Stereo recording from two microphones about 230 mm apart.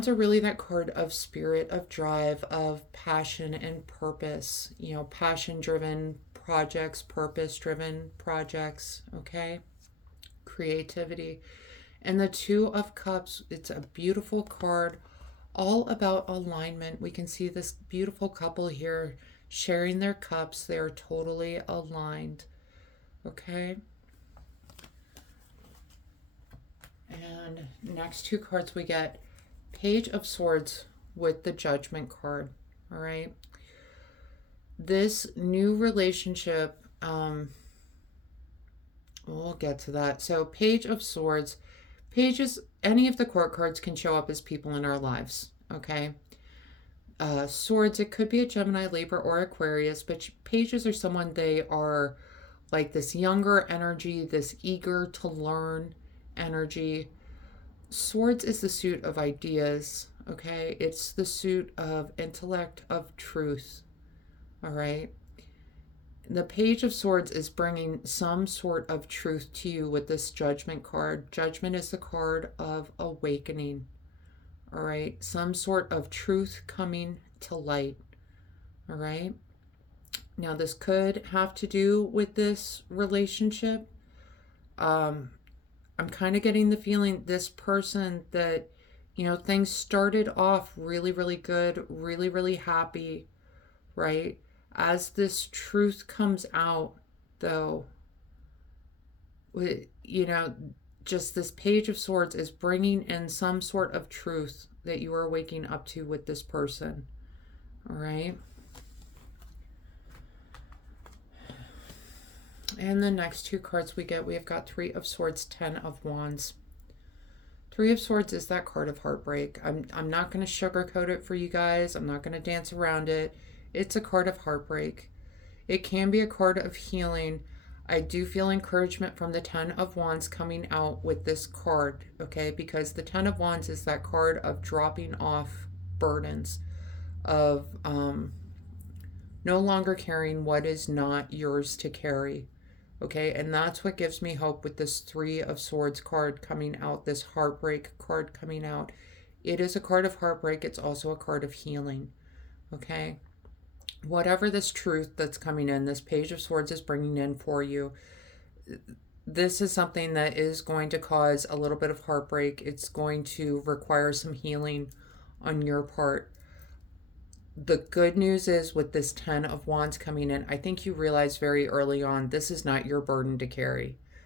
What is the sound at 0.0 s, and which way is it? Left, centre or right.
Speech, left.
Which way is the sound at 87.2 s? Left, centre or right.
Left.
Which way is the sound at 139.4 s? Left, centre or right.
Left.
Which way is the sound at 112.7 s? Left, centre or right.
Left.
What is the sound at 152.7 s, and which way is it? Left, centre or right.
Speech, left.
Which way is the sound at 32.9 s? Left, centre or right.
Left.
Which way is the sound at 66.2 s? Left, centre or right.
Left.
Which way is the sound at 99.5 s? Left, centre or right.
Left.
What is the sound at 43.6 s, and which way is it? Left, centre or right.
Speech, left.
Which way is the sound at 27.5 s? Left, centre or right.
Left.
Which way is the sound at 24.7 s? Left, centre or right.
Left.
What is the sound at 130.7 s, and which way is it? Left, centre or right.
Speech, left.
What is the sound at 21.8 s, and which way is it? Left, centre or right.
Speech, left.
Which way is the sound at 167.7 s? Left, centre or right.
Left.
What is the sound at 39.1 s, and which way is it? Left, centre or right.
Speech, left.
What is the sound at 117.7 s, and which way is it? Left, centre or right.
Speech, left.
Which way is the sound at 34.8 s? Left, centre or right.
Left.